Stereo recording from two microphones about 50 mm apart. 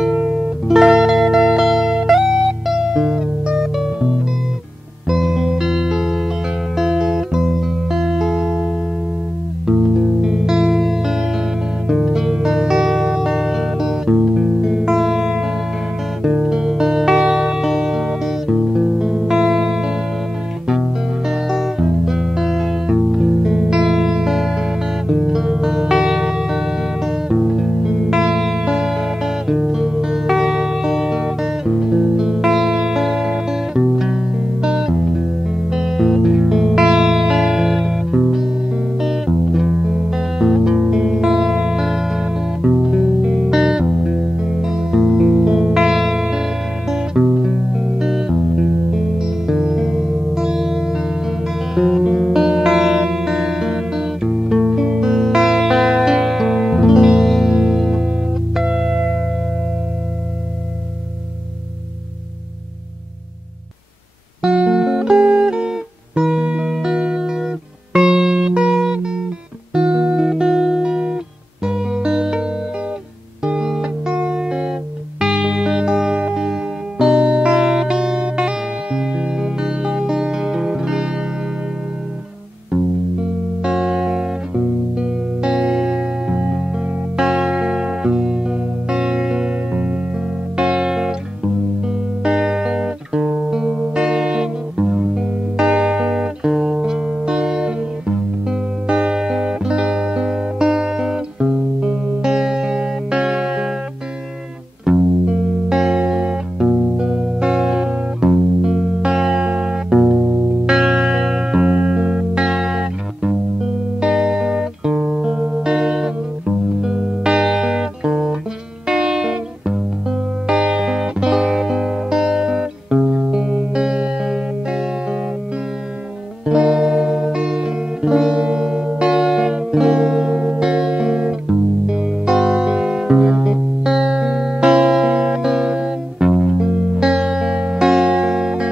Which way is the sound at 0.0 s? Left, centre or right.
Centre.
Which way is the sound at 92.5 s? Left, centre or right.
Centre.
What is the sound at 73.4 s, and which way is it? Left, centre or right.
Music, centre.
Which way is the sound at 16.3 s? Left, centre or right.
Centre.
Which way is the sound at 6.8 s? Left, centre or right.
Centre.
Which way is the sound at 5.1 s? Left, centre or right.
Centre.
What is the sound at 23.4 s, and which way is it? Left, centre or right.
Music, centre.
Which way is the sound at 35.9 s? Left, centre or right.
Centre.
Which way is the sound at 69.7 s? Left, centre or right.
Centre.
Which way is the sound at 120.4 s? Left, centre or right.
Centre.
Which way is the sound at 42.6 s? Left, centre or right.
Centre.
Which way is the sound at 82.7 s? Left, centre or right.
Centre.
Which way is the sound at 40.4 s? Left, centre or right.
Centre.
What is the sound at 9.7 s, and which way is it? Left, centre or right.
Music, centre.